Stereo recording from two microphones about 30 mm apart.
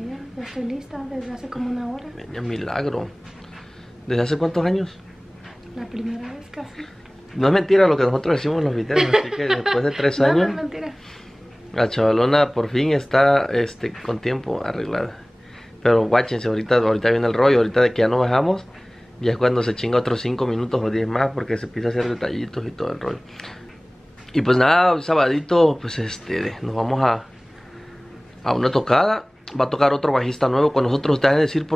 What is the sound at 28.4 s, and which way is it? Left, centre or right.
Speech, centre.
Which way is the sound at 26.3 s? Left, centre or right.
Centre.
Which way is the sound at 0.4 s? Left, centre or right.
Centre.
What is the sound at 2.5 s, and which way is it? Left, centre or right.
Speech, centre.